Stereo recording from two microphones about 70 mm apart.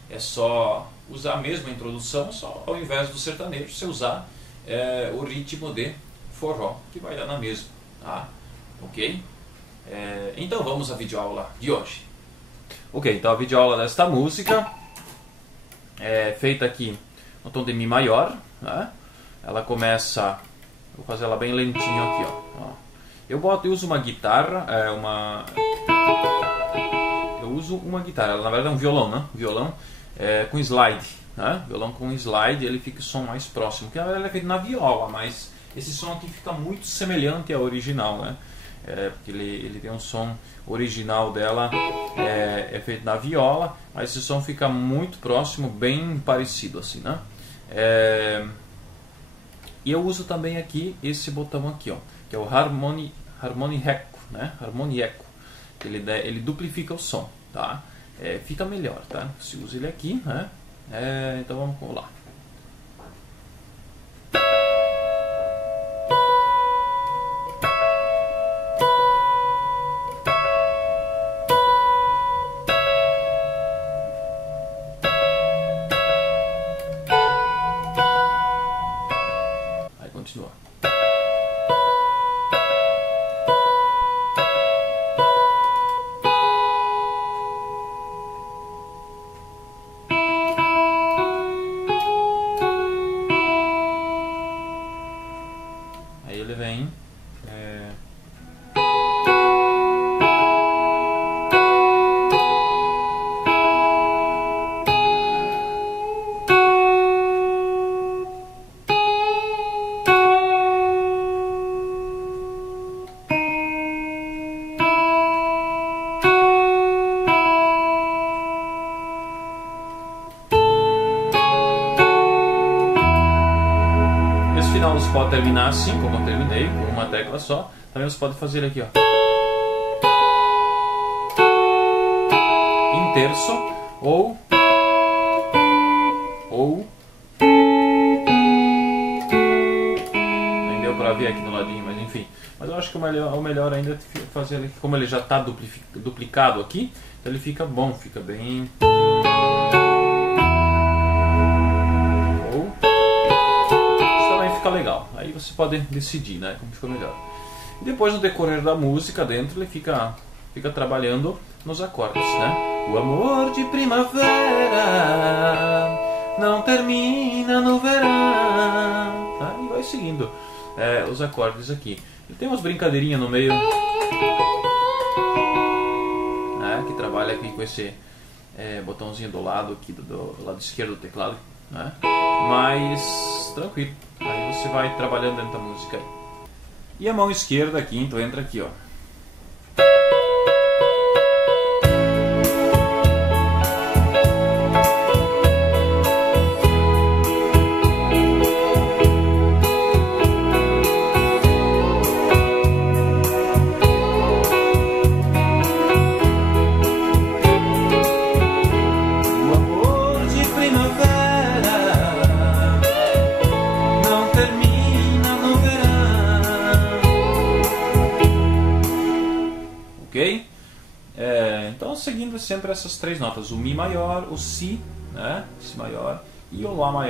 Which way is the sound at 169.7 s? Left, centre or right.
Left.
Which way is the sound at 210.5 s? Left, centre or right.
Right.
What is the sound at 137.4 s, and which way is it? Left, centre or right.
Music, centre.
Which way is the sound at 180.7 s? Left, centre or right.
Left.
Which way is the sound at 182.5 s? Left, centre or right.
Left.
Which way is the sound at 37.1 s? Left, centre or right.
Left.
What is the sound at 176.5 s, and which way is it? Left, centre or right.
Music, centre.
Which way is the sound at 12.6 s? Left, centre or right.
Left.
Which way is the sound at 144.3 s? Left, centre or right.
Left.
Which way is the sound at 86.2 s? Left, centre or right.
Centre.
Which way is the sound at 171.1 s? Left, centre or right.
Left.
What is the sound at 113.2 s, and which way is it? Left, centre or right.
Music, centre.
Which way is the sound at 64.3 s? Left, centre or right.
Centre.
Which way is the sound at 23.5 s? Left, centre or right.
Left.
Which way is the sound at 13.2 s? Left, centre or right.
Left.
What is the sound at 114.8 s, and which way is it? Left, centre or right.
Music, centre.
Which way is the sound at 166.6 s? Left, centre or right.
Left.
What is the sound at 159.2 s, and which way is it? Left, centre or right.
Speech, left.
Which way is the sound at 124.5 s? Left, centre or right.
Centre.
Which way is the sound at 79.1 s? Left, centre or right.
Centre.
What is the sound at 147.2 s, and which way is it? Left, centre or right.
Speech, left.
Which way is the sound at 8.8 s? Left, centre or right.
Centre.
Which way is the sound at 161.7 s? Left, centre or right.
Left.